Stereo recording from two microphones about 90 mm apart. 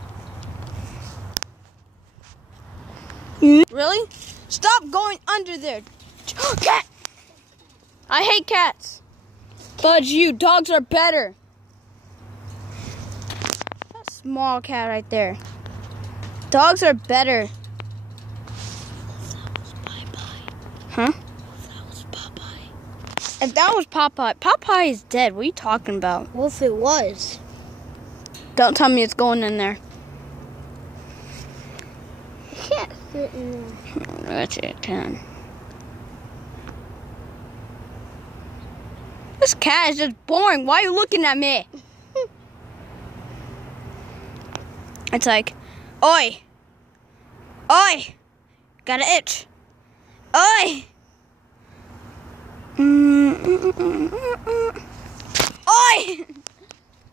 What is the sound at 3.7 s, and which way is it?
Speech, 15° right (ahead or behind).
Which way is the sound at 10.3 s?
90° left.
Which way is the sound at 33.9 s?
5° left (ahead or behind).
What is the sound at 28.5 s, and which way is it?
A woman's voice, 30° left (ahead or behind).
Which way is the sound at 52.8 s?
25° right (ahead or behind).